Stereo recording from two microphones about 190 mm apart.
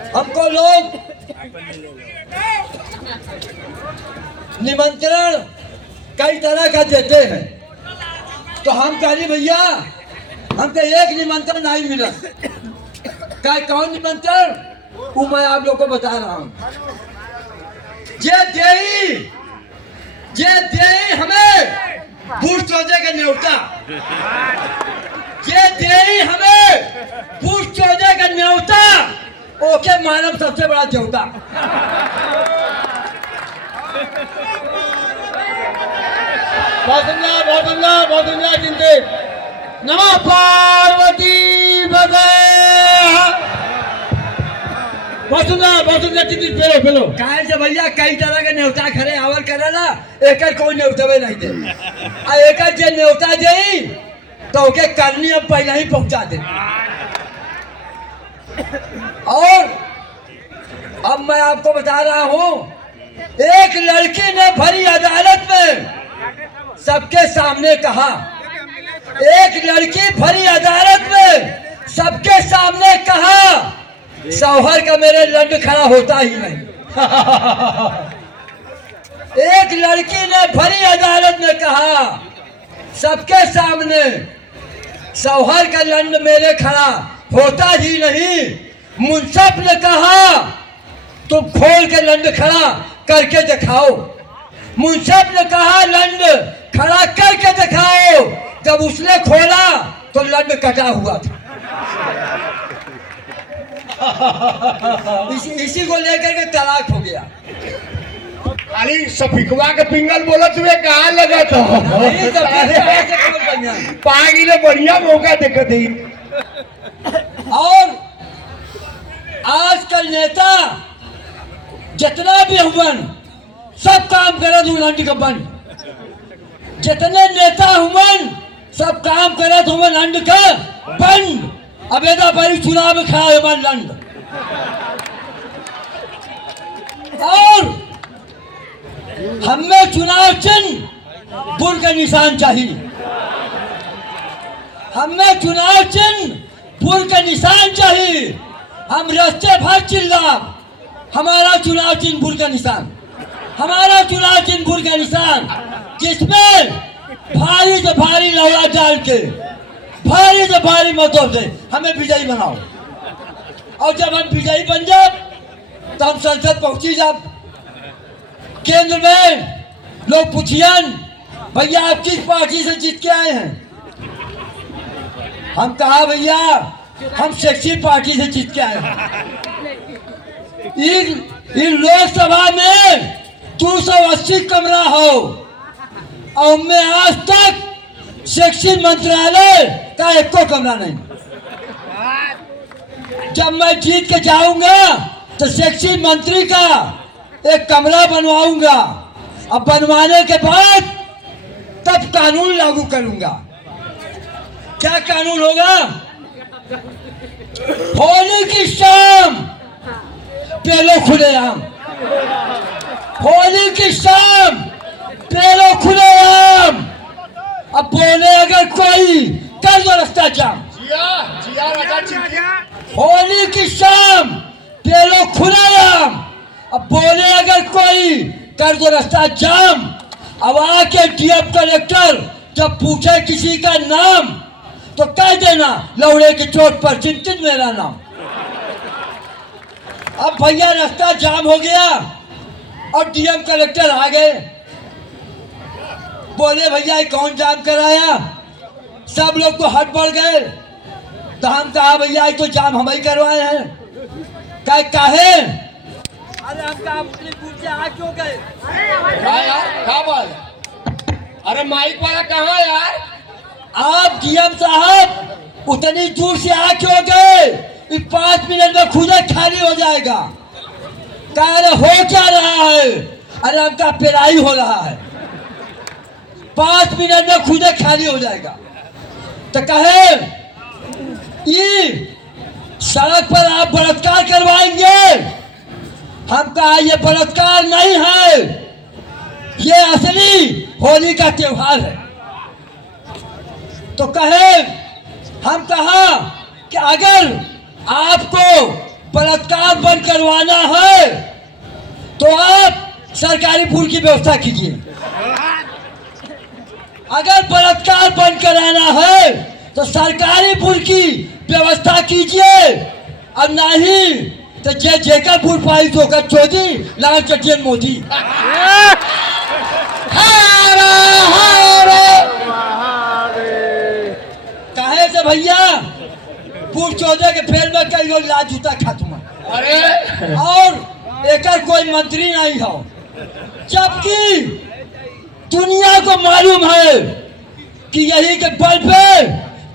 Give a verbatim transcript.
हमको लोग निमंत्रण कई तरह का देते हैं, तो हम कह रही भैया हमको एक निमंत्रण नहीं मिला। क्या कौन निमंत्रण वो मैं आप लोग को बता रहा हूँ। जे देई जे देई हमें पुष्ट रोजे का न्योता, जे देई हमें पुष्ट रोजे का न्योता, ओके मानव सबसे बड़ा देवता। बहुत बहुत बहुत जिंदे नमः पार्वती बदे वसुंधरा वसुंधरा चिंतित पेलो पेलो काहे से भैया कई तरह के न्योता खरे आवल करे ना, एकर कोई न्योता नहीं दे। आ एकर जे न्योता देई तो ओके करनी अब पहले ही पहुंचा दे। और अब मैं आपको बता रहा हूं, एक लड़की ने भरी अदालत में सबके सामने कहा, एक लड़की भरी अदालत में सबके सामने कहा, शौहर का मेरे लंड खड़ा होता ही नहीं। एक लड़की ने भरी अदालत में कहा सबके सामने, शौहर का लंड मेरे खड़ा होता ही नहीं। मुंसफ ने कहा तुम खोल के लंड खड़ा करके दिखाओ। मुंसफ ने कहा लंड खड़ा करके दिखाओ। जब उसने खोला तो लंड कटा हुआ था। इसी, इसी को लेकर के तलाक हो गया। खाली सफिकवा के पिंगल बोलत हुए कहा लगा था पागी ने बढ़िया मौका देखा थी। और आजकल नेता जितना भी हुवन सब काम करे दुलंडी का बन। जितने नेता हुवन सब काम करे हुवन लंड का बंद। अबेदा भाई चुनाव में खड़ा है लंड। और हमें चुनाव चिन्ह बुर का निशान चाहिए। हमें चुनाव चिन्ह बुर का निशान चाहिए। हम रास्ते भर चिल्ला हमारा चुनाव चिन्ह बुर का निशान, हमारा चुनाव चिन्ह बुर का निशान, जिसमें भारी से भारी लौड़ा डाल के भारी से भारी मतों से हमें विजयी बनाओ। और जब हम विजयी बन जाए तो हम संसद पहुंची। जब केंद्र में लोग पूछियन भैया आप किस पार्टी से जीत के आए हैं, हम कहा भैया हम सेक्सी पार्टी से जीत के आए हैं। इन लोकसभा में दो सौ अस्सी कमरा हो, और मैं आज तक शिक्षा मंत्रालय का एक को कमरा नहीं। जब मैं जीत के जाऊंगा तो शिक्षा मंत्री का एक कमरा बनवाऊंगा, अब बनवाने के बाद तब कानून लागू करूंगा। क्या कानून होगा? होली की शाम पेलो खुलेआम, होली की शाम पेलो खुलेआम। अब बोले अगर कोई कर दो रास्ता जाम। जिया, जिया राजा होली की शाम पेलो खुलेआम। अब बोले अगर कोई कर दो रास्ता जाम। अब आके डीएफ कलेक्टर जब पूछे किसी का नाम तो कह देना लौड़े की चोट पर चिंतित मेरा नाम। अब भैया रास्ता जाम हो गया और डीएम कलेक्टर आ गए। बोले भैया कौन जाम कराया? सब लोग तो हट बढ़ गए। तो हम कहा भैया तो जाम हम ही करवाए हैं। क्या काहे? अरे हम कहा अपनी पूछे आ क्यों गए? क्या बोल? अरे माइक वाला कहाँ यार? आप डीएम साहब उतनी दूर से आ क्यों गए? पांच मिनट में खुद खाली हो जाएगा। कह रहे हो क्या रहा है? अरे हमका पेराई हो रहा है, पांच मिनट में खुद खाली हो जाएगा। तो कहे ये सड़क पर आप बलात्कार करवाएंगे? हम कहा ये बलात्कार नहीं है, ये असली होली का त्योहार है। तो कहे हम कहा कि अगर आपको बलात्कार बंद करवाना है तो आप सरकारी पूल की व्यवस्था कीजिए। अगर बलात्कार बंद कराना है तो सरकारी पूल की व्यवस्था कीजिए, और नहीं तो जे जेकर पूल पाई तो कर चौधरी लाल चटियन मोदी। कहे से भैया पूल चौधरी के फेल में कई लोग लाल जूता खातुमा। अरे और एक कोई मंत्री नहीं हो, जबकि दुनिया को मालूम है कि यही के बल पे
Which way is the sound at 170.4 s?
25° left (ahead or behind).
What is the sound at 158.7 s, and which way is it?
A man's voice, 25° left (ahead or behind).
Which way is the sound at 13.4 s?
55° right (ahead or behind).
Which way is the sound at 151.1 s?
25° left (ahead or behind).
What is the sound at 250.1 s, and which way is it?
A man's voice, 20° left (ahead or behind).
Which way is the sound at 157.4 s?
25° left (ahead or behind).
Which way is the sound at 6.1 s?
10° right (ahead or behind).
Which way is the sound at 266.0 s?
25° left (ahead or behind).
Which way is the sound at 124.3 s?
20° left (ahead or behind).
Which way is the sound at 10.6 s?
55° right (ahead or behind).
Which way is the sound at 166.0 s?
25° left (ahead or behind).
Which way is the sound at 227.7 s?
25° left (ahead or behind).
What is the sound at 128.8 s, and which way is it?
A man's voice, 25° left (ahead or behind).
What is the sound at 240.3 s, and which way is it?
A man's voice, 25° left (ahead or behind).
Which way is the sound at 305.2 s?
40° right (ahead or behind).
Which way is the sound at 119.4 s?
25° left (ahead or behind).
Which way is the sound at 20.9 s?
65° left (ahead or behind).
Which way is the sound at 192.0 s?
50° right (ahead or behind).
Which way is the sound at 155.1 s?
25° left (ahead or behind).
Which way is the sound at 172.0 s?
25° left (ahead or behind).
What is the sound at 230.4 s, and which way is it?
A man's voice, 25° left (ahead or behind).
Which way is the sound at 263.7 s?
25° left (ahead or behind).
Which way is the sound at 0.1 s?
20° left (ahead or behind).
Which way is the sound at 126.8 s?
25° left (ahead or behind).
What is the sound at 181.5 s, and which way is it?
A man's voice, 25° left (ahead or behind).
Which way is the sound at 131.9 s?
25° left (ahead or behind).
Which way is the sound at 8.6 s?
35° right (ahead or behind).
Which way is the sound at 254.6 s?
25° left (ahead or behind).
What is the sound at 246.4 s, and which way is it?
A man's voice, 20° left (ahead or behind).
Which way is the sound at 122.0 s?
25° left (ahead or behind).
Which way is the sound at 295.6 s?
25° left (ahead or behind).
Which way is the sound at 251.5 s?
20° left (ahead or behind).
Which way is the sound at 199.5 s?
25° left (ahead or behind).